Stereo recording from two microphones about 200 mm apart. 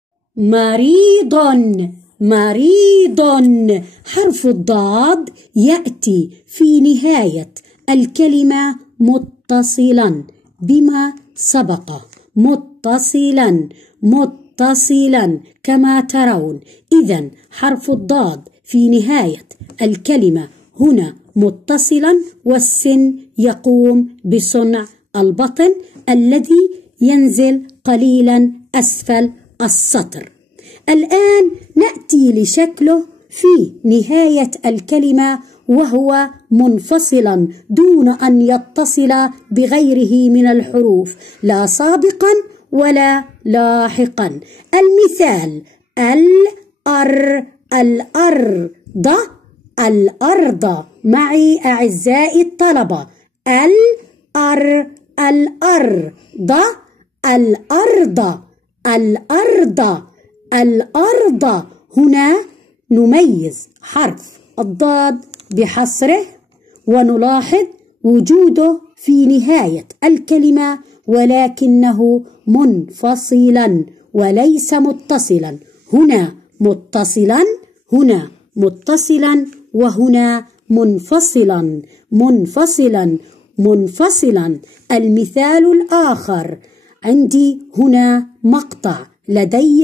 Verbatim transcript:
مريض مريض. حرف الضاد يأتي في نهاية الكلمة متصلا بما سبق، متصلا متصلا كما ترون. إذن حرف الضاد في نهاية الكلمة هنا متصلا، والسن يقوم بصنع البطن الذي ينزل قليلا أسفل السطر. الآن نأتي لشكله في نهاية الكلمة وهو منفصلا دون أن يتصل بغيره من الحروف، لا سابقا ولا لاحقا. المثال: الأر الأرض الأرض. معي أعزائي الطلبة: الأر الأرض الأرض الأرض الأرض. هنا نميز حرف الضاد بحصره ونلاحظ وجوده في نهاية الكلمة ولكنه منفصلا وليس متصلا. هنا متصلا، هنا متصلا، وهنا منفصلا منفصلا منفصلا. المثال الآخر: عندي هنا مقطع لدي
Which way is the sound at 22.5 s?
30° right (ahead or behind).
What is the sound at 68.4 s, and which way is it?
A woman's voice, 20° right (ahead or behind).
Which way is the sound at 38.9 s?
20° right (ahead or behind).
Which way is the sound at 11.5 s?
25° right (ahead or behind).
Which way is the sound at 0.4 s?
25° right (ahead or behind).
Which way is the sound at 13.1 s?
30° right (ahead or behind).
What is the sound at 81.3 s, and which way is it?
A woman's voice, 20° right (ahead or behind).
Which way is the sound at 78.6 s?
35° right (ahead or behind).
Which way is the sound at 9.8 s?
25° right (ahead or behind).